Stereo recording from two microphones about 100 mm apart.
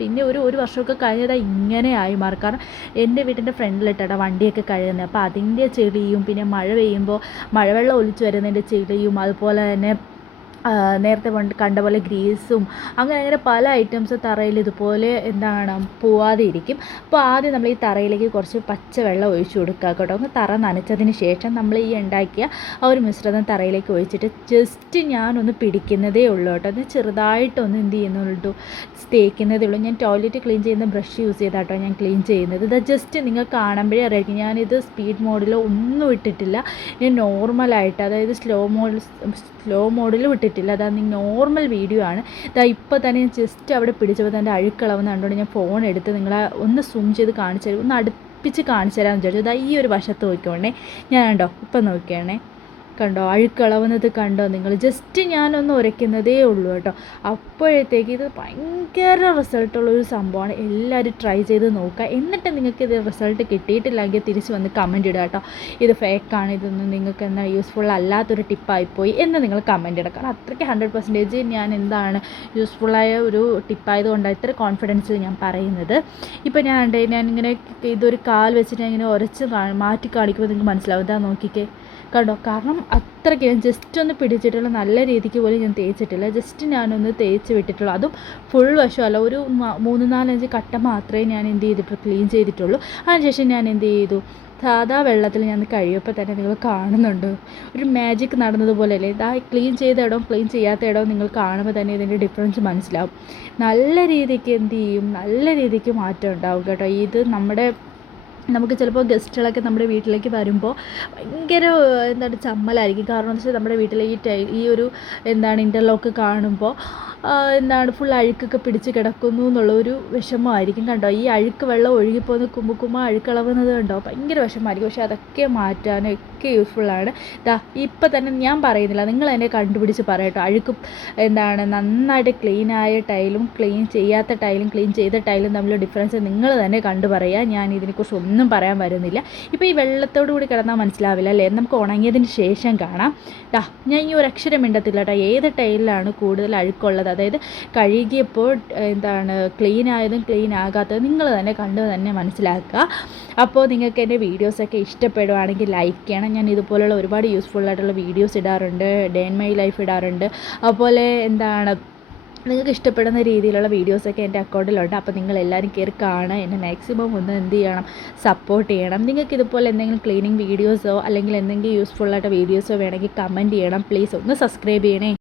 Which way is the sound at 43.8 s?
40° left (ahead or behind).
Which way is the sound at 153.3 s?
50° left (ahead or behind).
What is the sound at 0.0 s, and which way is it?
A woman's voice, 40° left (ahead or behind).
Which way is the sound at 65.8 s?
40° left (ahead or behind).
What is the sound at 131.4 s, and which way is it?
A woman's voice, 45° left (ahead or behind).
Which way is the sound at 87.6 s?
45° left (ahead or behind).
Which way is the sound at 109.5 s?
50° left (ahead or behind).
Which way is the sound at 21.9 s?
45° left (ahead or behind).